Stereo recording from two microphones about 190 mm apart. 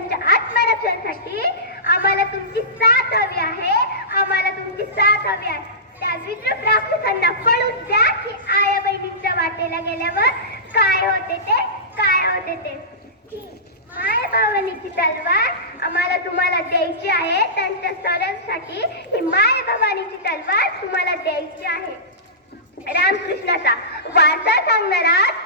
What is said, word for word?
आत्मरक्षणासाठी आम्हाला तुमची साथ हवी आहे. आम्हाला तुमची साथ हवी आहे. त्या विद्रुप राक्षसांना पळून द्या की आया बहिणींच्या वाटेला गेल्यावर काय होते ते काय होते ते. माय भावानीची तलवार आम्हाला तुम्हाला द्यायची आहे. त्यांच्या संरक्षणासाठी ही माय भवानीची तलवार तुम्हाला द्यायची आहे. रामकृष्णाचा वार्ता सांगणारा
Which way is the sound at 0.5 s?
60° left (ahead or behind).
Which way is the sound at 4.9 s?
60° left (ahead or behind).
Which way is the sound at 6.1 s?
60° left (ahead or behind).